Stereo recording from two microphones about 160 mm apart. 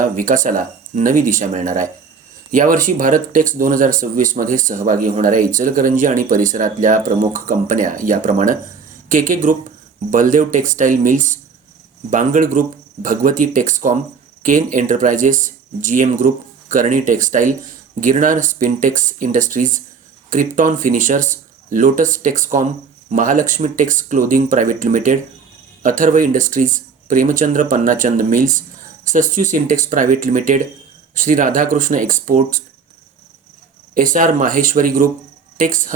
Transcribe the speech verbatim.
विकासाला नवी दिशा मिळणार आहे। यावर्षी भारत टेक्स दोन हजार सव्वीस मध्ये सहभागी होणाऱ्या इचलकरंजी आणि परिसरातल्या प्रमुख कंपन्या याप्रमाणे के के group, Baldev textile mills, Bangar group, Bhagwati टेक्सकॉम, केन एंटरप्राइजेस, जी एम ग्रुप, करणी textile, Girnar Spintex industries, krypton finishers, lotus टेक्सकॉम, Mahalakshmi text clothing private limited, Atharva industries, Premchandra पन्नाचंद mills, सस्यू syntax private limited, Shri Radhakrishna exports, S R Maheshwari group, text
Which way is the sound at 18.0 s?
55° right (ahead or behind).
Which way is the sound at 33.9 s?
55° right (ahead or behind).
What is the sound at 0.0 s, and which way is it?
Speech, 55° right (ahead or behind).